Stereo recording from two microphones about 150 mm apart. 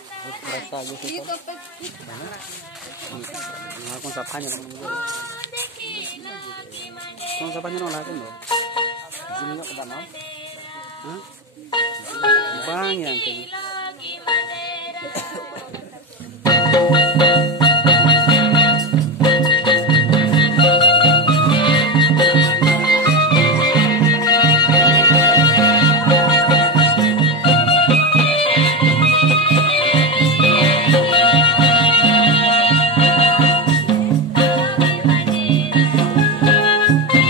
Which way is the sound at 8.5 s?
35° left (ahead or behind).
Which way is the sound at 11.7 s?
30° left (ahead or behind).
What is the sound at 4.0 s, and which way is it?
Speech, centre (ahead or behind).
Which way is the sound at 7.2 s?
40° left (ahead or behind).